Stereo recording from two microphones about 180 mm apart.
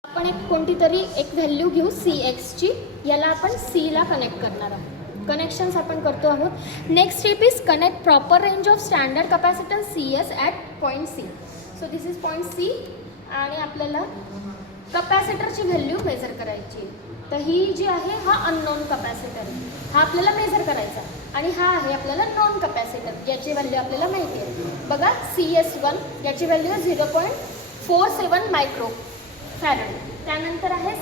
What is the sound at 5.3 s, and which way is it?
A woman's voice, 70° left (ahead or behind).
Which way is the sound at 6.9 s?
75° left (ahead or behind).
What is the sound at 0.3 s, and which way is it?
A woman's voice, 75° left (ahead or behind).